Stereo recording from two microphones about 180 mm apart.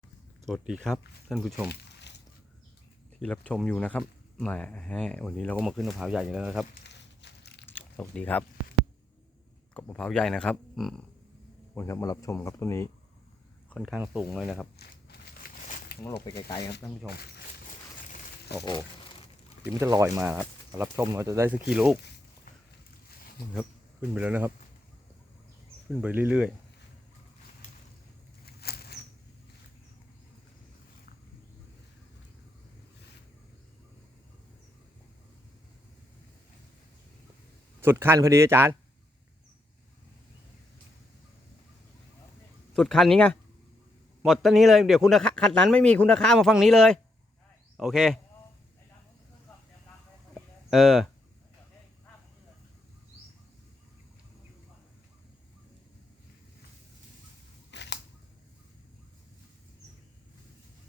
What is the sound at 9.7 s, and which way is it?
Speech, 5° left (ahead or behind).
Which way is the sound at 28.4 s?
60° left (ahead or behind).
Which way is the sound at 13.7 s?
Centre (ahead or behind).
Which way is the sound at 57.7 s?
75° left (ahead or behind).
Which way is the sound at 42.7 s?
Centre (ahead or behind).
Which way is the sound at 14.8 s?
60° left (ahead or behind).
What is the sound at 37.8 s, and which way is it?
Speech, 15° right (ahead or behind).